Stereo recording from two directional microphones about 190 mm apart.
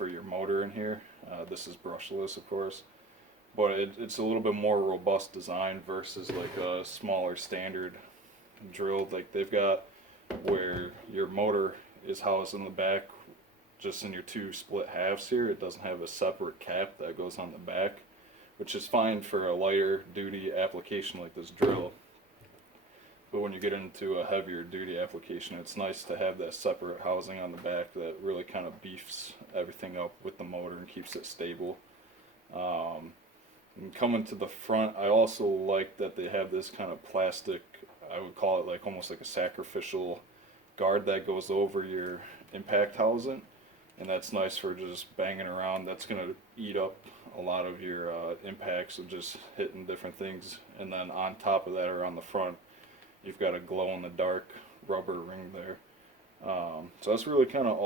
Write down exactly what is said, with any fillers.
for your motor in here. Uh, this is brushless, of course, but it, it's a little bit more robust design versus like a smaller standard drill like they've got, where your motor is housed in the back just in your two split halves here. It doesn't have a separate cap that goes on the back, which is fine for a lighter duty application like this drill. But when you get into a heavier duty application, it's nice to have that separate housing on the back that really kind of beefs everything up with the motor and keeps it stable. Um, and coming to the front, I also like that they have this kind of plastic, I would call it like almost like a sacrificial guard that goes over your impact housing. And that's nice for just banging around. That's going to eat up a lot of your uh, impacts of just hitting different things. And then on top of that, or on the front, you've got a glow-in-the-dark rubber ring there. Um, so that's really kind of all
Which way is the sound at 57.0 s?
40° right (ahead or behind).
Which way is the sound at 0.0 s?
35° right (ahead or behind).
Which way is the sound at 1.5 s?
40° right (ahead or behind).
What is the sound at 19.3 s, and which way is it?
Speech, 40° right (ahead or behind).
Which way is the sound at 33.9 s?
40° right (ahead or behind).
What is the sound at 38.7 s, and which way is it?
Speech, 35° right (ahead or behind).